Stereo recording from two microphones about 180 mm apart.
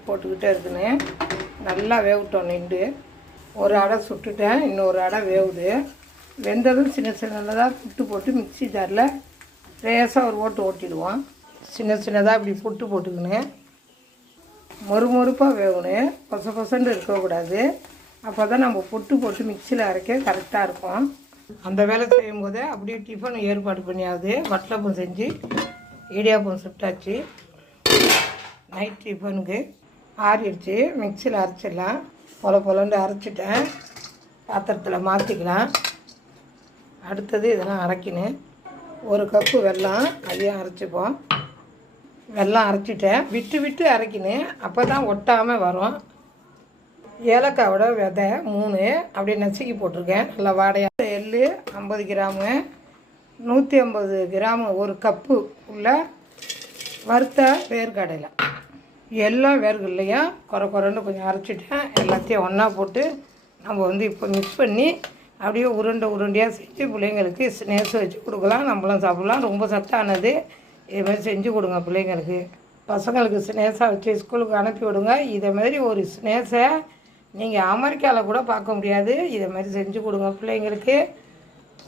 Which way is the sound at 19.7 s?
10° right (ahead or behind).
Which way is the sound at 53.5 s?
10° right (ahead or behind).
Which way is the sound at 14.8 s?
10° right (ahead or behind).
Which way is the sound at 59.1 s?
5° right (ahead or behind).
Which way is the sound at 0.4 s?
5° right (ahead or behind).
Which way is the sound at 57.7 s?
20° right (ahead or behind).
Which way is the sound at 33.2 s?
15° right (ahead or behind).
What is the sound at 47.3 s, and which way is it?
A woman's voice, 10° right (ahead or behind).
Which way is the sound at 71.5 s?
15° right (ahead or behind).